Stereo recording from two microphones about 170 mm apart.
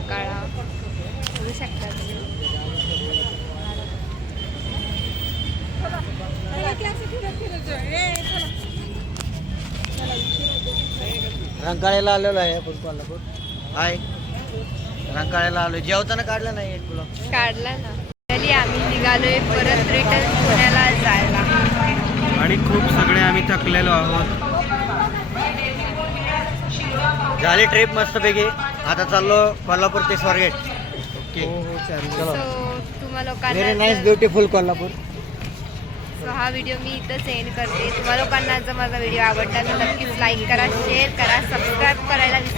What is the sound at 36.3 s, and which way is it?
A woman's voice, centre (ahead or behind).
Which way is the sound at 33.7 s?
50° right (ahead or behind).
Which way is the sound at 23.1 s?
5° left (ahead or behind).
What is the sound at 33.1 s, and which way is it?
Speech, 5° right (ahead or behind).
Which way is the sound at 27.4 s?
5° left (ahead or behind).